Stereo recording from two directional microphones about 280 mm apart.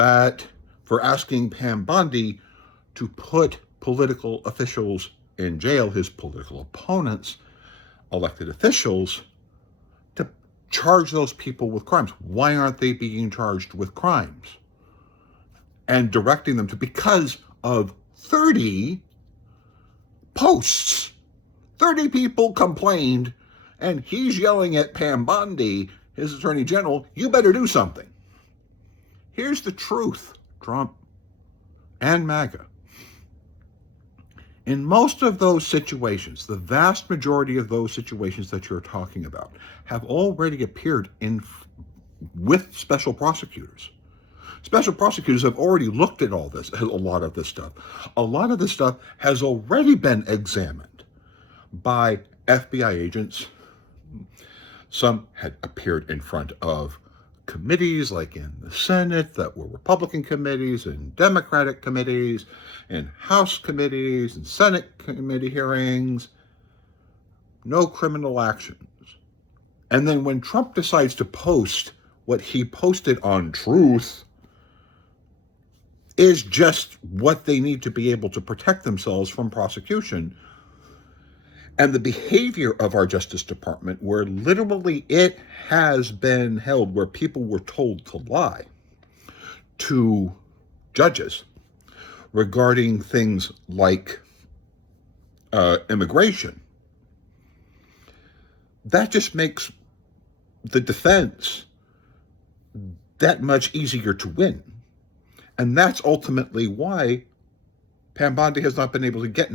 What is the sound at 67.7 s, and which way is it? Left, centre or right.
Speech, centre.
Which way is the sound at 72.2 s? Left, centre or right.
Centre.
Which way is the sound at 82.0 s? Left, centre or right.
Centre.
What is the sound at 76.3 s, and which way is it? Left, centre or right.
Speech, centre.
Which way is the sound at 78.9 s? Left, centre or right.
Left.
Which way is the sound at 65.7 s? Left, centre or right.
Left.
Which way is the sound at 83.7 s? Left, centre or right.
Left.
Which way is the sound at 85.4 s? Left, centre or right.
Centre.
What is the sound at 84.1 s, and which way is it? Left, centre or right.
Speech, centre.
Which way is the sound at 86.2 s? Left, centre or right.
Left.